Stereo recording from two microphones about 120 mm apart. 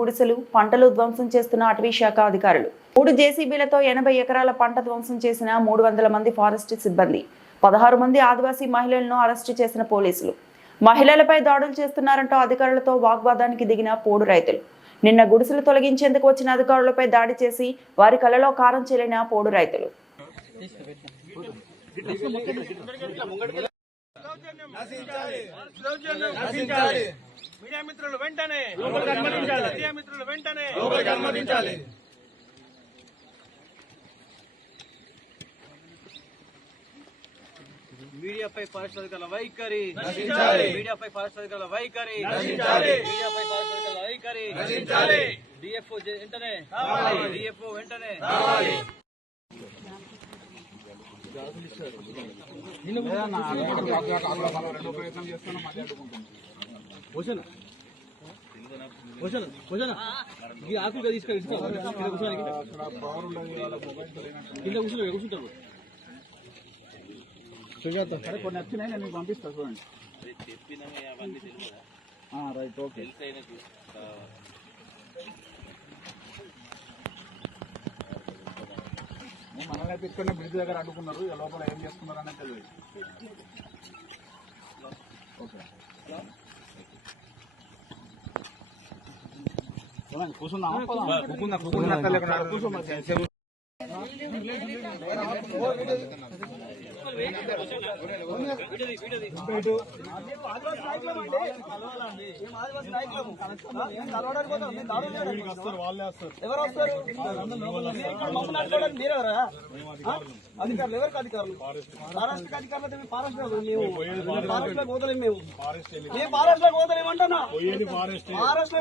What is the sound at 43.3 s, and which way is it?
Speech, 65° left (ahead or behind).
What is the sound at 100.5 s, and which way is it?
A man's voice, 25° left (ahead or behind).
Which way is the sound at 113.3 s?
35° left (ahead or behind).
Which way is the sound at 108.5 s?
60° left (ahead or behind).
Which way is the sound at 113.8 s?
25° left (ahead or behind).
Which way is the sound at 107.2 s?
20° left (ahead or behind).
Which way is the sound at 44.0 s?
5° left (ahead or behind).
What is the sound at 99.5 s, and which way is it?
Speech, 65° left (ahead or behind).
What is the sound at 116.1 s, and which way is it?
Speech, 70° left (ahead or behind).